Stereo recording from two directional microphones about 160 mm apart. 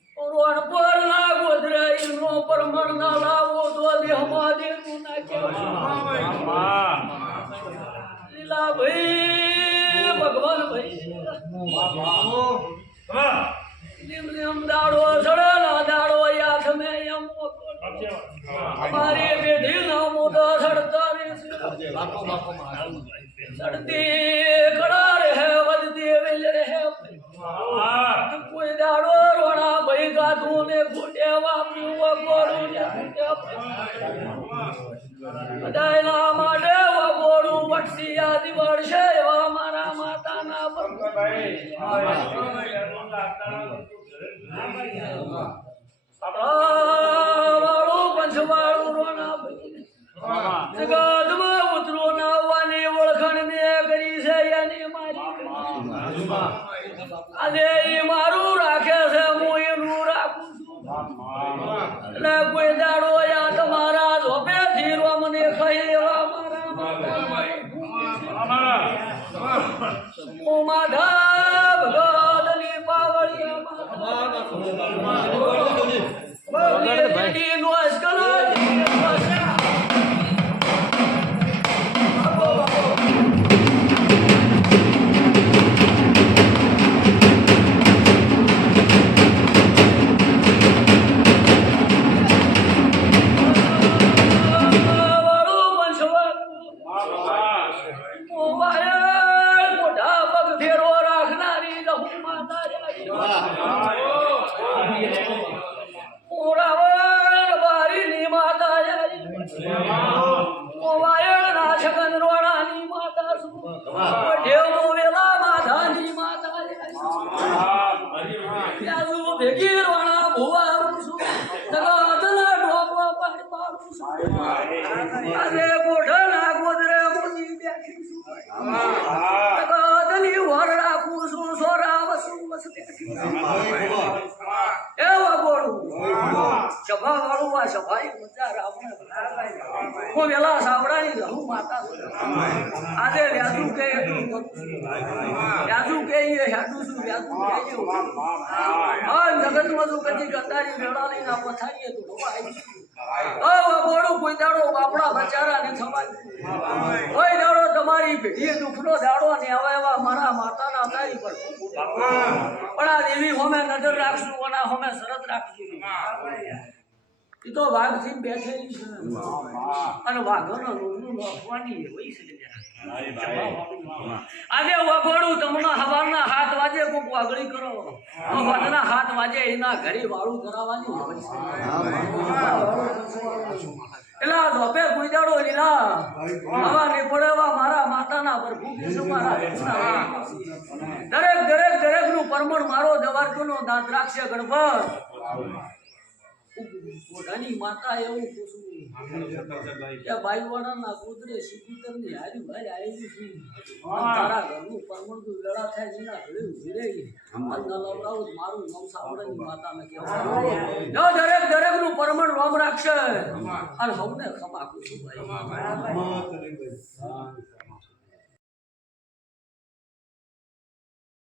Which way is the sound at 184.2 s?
15° left (ahead or behind).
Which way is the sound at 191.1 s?
15° left (ahead or behind).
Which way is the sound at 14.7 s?
10° left (ahead or behind).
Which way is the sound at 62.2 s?
5° left (ahead or behind).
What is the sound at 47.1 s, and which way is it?
A capella, 10° left (ahead or behind).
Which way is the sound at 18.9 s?
10° left (ahead or behind).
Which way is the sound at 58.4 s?
10° left (ahead or behind).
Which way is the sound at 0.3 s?
15° left (ahead or behind).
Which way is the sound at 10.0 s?
15° left (ahead or behind).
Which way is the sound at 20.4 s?
15° left (ahead or behind).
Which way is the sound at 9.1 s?
15° left (ahead or behind).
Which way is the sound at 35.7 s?
10° left (ahead or behind).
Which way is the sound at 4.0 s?
10° left (ahead or behind).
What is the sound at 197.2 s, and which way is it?
A man's voice, 15° left (ahead or behind).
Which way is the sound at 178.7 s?
20° left (ahead or behind).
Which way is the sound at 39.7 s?
10° left (ahead or behind).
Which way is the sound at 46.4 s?
10° left (ahead or behind).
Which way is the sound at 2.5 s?
15° left (ahead or behind).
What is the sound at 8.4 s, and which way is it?
Male singing, 15° left (ahead or behind).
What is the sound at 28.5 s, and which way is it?
Singing, 15° left (ahead or behind).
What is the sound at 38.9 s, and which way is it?
Singing, 10° left (ahead or behind).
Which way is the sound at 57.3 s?
10° left (ahead or behind).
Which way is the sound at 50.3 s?
10° left (ahead or behind).